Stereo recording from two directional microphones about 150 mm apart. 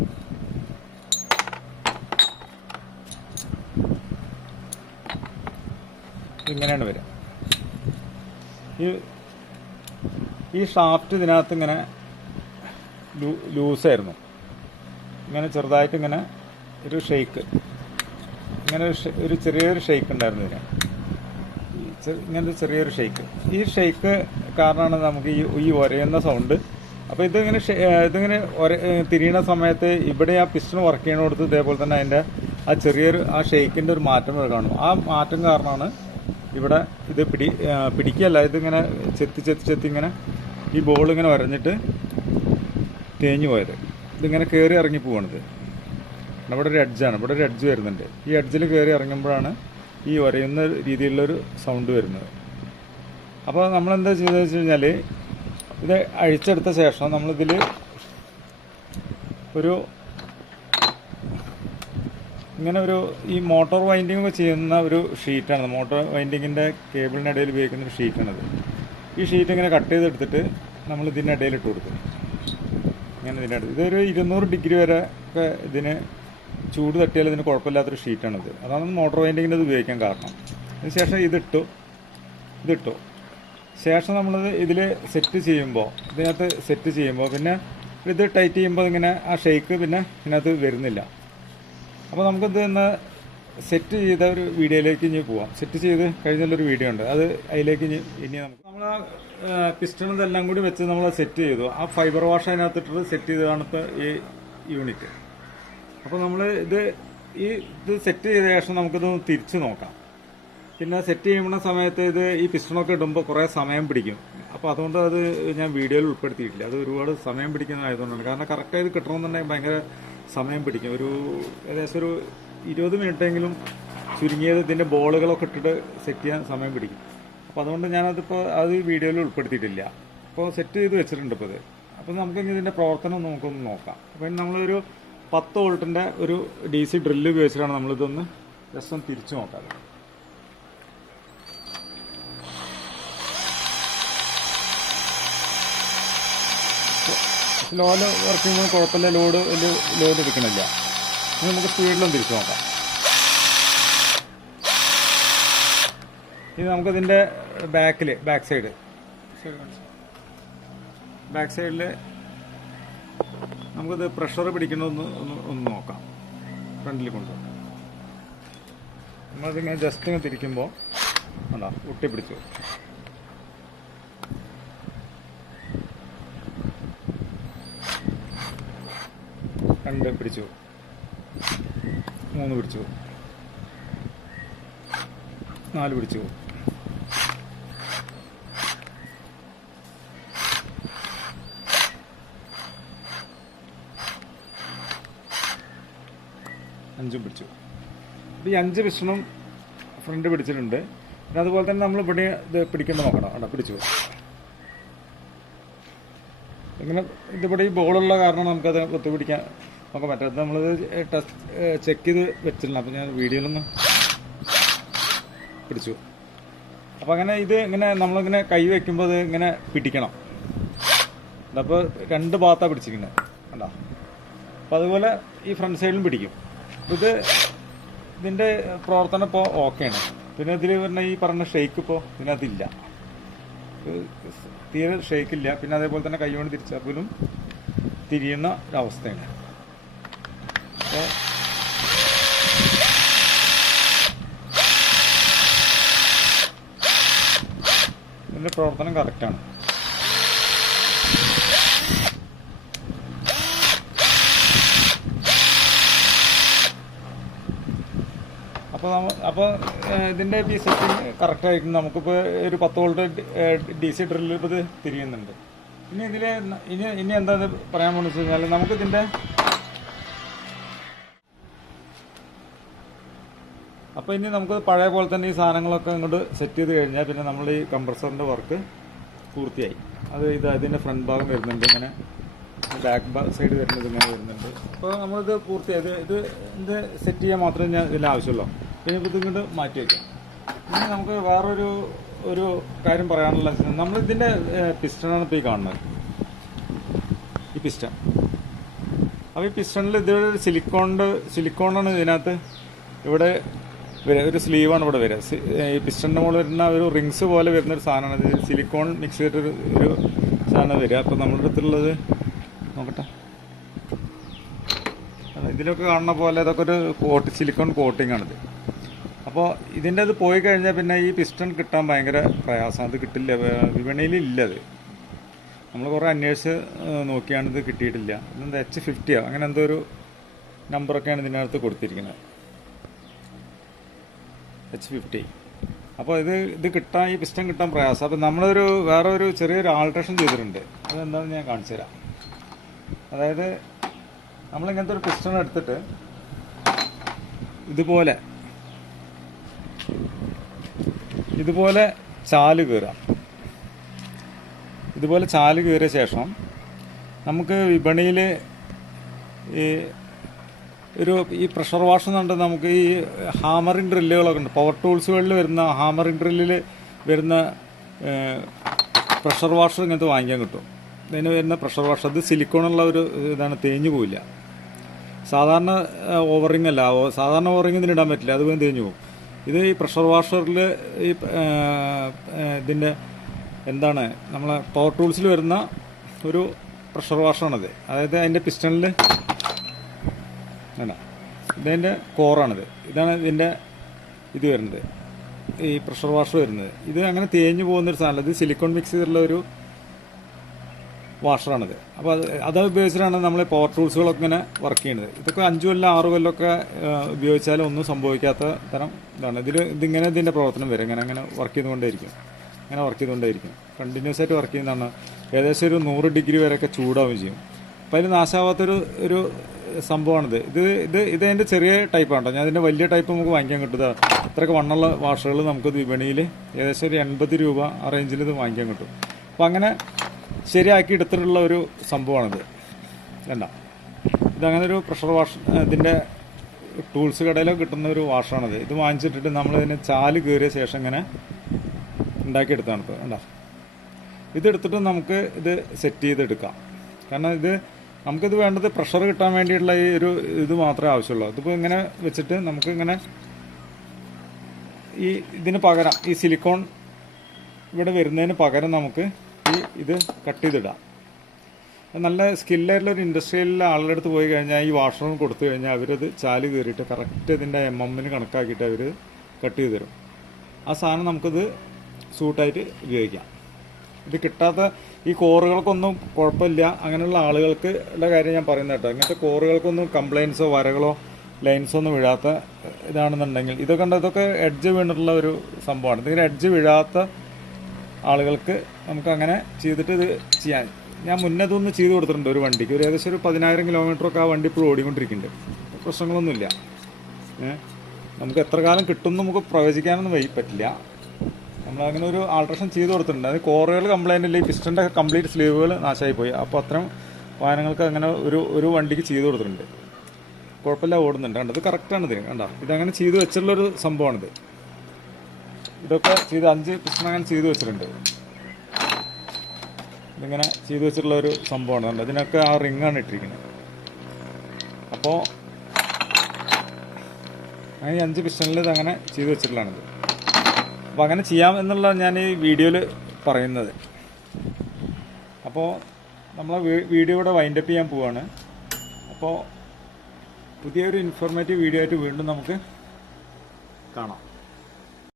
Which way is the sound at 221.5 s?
55° right (ahead or behind).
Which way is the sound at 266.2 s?
40° right (ahead or behind).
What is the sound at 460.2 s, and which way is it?
Speech, 55° right (ahead or behind).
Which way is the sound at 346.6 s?
5° right (ahead or behind).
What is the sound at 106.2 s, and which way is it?
A man's voice, 70° right (ahead or behind).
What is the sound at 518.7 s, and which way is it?
Cash register, 10° left (ahead or behind).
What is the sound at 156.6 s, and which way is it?
Speech, 60° right (ahead or behind).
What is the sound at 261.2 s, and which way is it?
Speech, 50° right (ahead or behind).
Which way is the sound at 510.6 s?
40° right (ahead or behind).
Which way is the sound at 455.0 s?
65° right (ahead or behind).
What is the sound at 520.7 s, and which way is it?
Speech, 45° right (ahead or behind).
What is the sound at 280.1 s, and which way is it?
Speech, 45° right (ahead or behind).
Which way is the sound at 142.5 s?
40° right (ahead or behind).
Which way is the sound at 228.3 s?
60° right (ahead or behind).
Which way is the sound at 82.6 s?
60° right (ahead or behind).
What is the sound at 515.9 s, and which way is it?
Speech, 45° right (ahead or behind).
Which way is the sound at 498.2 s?
55° right (ahead or behind).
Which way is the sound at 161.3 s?
15° left (ahead or behind).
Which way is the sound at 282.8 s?
45° right (ahead or behind).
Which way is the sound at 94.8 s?
60° right (ahead or behind).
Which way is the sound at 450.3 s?
50° right (ahead or behind).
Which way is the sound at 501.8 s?
55° right (ahead or behind).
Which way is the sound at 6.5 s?
35° right (ahead or behind).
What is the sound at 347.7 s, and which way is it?
Speech, 60° right (ahead or behind).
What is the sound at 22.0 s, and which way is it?
Speech, 45° right (ahead or behind).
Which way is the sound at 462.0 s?
60° right (ahead or behind).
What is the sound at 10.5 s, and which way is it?
Speech, 45° right (ahead or behind).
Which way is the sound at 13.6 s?
40° right (ahead or behind).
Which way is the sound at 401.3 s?
50° right (ahead or behind).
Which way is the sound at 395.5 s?
55° right (ahead or behind).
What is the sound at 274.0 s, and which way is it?
A man's voice, 40° right (ahead or behind).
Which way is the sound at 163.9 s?
10° left (ahead or behind).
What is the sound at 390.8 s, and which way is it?
Speech, 50° right (ahead or behind).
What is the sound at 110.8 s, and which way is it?
Speech, 55° right (ahead or behind).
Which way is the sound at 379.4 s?
55° right (ahead or behind).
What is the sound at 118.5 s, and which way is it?
A man's voice, 55° right (ahead or behind).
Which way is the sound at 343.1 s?
55° right (ahead or behind).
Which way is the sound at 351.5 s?
60° right (ahead or behind).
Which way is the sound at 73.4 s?
50° right (ahead or behind).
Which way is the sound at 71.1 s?
60° right (ahead or behind).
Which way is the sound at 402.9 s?
50° right (ahead or behind).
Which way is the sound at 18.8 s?
40° right (ahead or behind).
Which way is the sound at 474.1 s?
55° right (ahead or behind).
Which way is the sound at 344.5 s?
45° right (ahead or behind).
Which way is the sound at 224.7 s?
60° right (ahead or behind).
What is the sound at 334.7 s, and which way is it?
Speech, 45° right (ahead or behind).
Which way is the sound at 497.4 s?
60° right (ahead or behind).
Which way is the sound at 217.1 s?
55° right (ahead or behind).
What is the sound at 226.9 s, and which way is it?
Speech, 50° right (ahead or behind).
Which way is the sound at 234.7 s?
60° right (ahead or behind).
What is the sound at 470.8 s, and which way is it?
Speech, 55° right (ahead or behind).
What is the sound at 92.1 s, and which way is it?
Speech, 55° right (ahead or behind).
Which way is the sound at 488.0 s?
50° right (ahead or behind).